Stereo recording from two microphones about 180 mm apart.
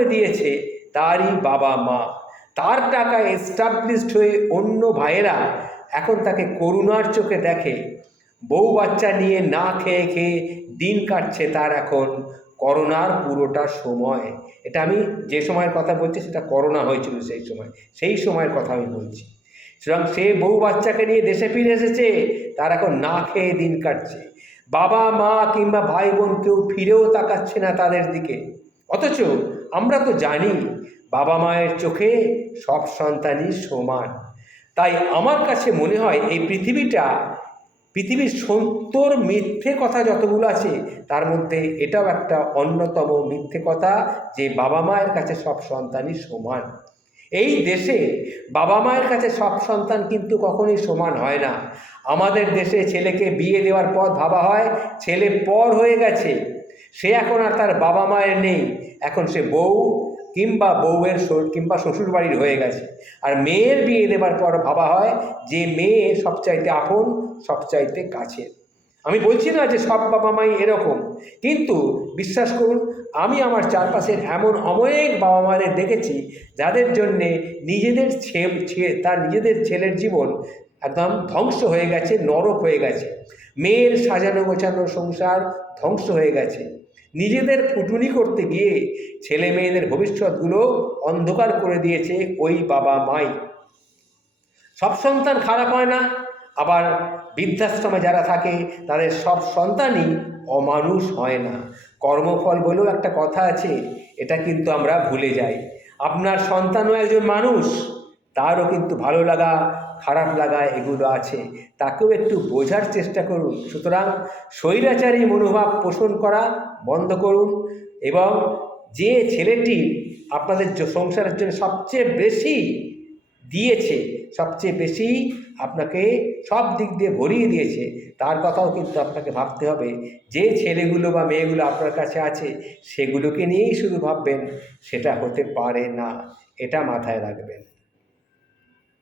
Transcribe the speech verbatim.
দিয়েছে তারই বাবা মা। তার টাকায় এস্টাবলিশড হয়ে অন্য ভাইয়েরা এখন তাকে করুণার চোখে দেখে। বউ বাচ্চা নিয়ে না খেয়ে খেয়ে দিন কাটছে তার এখন করোনার পুরোটা সময়। এটা আমি যে সময়ের কথা বলছি সেটা করোনা হয়েছিল সেই সময়, সেই সময়ের কথা আমি বলছি। সুতরাং সে বউ বাচ্চাকে নিয়ে দেশে ফিরে এসেছে, তার এখন না খেয়ে দিন কাটছে। বাবা মা কিংবা ভাই বোন কেউ ফিরেও তাকাচ্ছে না তাদের দিকে। অথচ আমরা তো জানি বাবা মায়ের চোখে সব সন্তানই সমান। তাই আমার কাছে মনে হয় এই পৃথিবীটা, পৃথিবীর সত্তর মিথ্যে কথা যতগুলো আছে তার মধ্যে এটাও একটা অন্যতম মিথ্যে কথা, যে বাবা মায়ের কাছে সব সন্তানই সমান। এই দেশে বাবা মায়ের কাছে সব সন্তান কিন্তু কখনোই সমান হয় না। আমাদের দেশে ছেলেকে বিয়ে দেওয়ার পর ভাবা হয় ছেলে পর হয়ে গেছে, সে এখন আর তার বাবা মায়ের নেই, এখন সে বউ কিংবা বউয়ের কিংবা শ্বশুরবাড়ির হয়ে গেছে। আর মেয়ের বিয়ে দেবার পর ভাবা হয় যে মেয়ে সবচাইতে আপন, সবচাইতে কাছের। আমি বলছি না যে সব বাবা মাই এরকম, কিন্তু বিশ্বাস করুন আমি আমার চারপাশের এমন অনেক বাবা মাদের দেখেছি যাদের জন্যে নিজেদের ছে তার নিজেদের ছেলের জীবন একদম ধ্বংস হয়ে গেছে, নরক হয়ে গেছে। মেয়ের সাজানো গোছানো সংসার ধ্বংস হয়ে গেছে। নিজেদের ফুটুনি করতে গিয়ে ছেলে মেয়েদের ভবিষ্যৎগুলো অন্ধকার করে দিয়েছে ওই বাবা মাই। সব সন্তান খারাপ হয় না, আবার বৃদ্ধাশ্রমে যারা থাকে তাদের সব সন্তানই অমানুষ হয় না। কর্মফল বলেও একটা কথা আছে, এটা কিন্তু আমরা ভুলে যাই। আপনার সন্তানও একজন মানুষ, তারও কিন্তু ভালো লাগা খারাপ লাগা এগুলো আছে, তাকেও একটু বোঝার চেষ্টা করুন। সুতরাং স্বৈরাচারী মনোভাব পোষণ করা বন্ধ করুন, এবং যে ছেলেটি আপনাদের সংসারের জন্য সবচেয়ে বেশি দিয়েছে, সবচেয়ে বেশি আপনাকে সব দিক দিয়ে ভরিয়ে দিয়েছে, তার কথাও কিন্তু আপনাকে ভাবতে হবে। যে ছেলেগুলো বা মেয়েগুলো আপনার কাছে আছে সেগুলোকে নিয়েই শুধু ভাববেন, সেটা হতে পারে না, এটা মাথায় রাখবেন।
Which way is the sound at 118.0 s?
5° right (ahead or behind).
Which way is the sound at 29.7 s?
5° right (ahead or behind).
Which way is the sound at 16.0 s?
5° right (ahead or behind).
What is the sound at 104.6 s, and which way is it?
Speech, 5° right (ahead or behind).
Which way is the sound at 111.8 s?
Centre (ahead or behind).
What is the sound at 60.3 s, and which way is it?
A man's voice, 5° right (ahead or behind).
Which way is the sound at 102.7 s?
15° right (ahead or behind).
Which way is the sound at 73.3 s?
5° right (ahead or behind).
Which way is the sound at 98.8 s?
5° right (ahead or behind).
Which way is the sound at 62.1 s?
Centre (ahead or behind).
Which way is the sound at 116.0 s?
5° right (ahead or behind).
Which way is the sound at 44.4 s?
Centre (ahead or behind).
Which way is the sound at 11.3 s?
5° right (ahead or behind).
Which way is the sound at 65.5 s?
5° right (ahead or behind).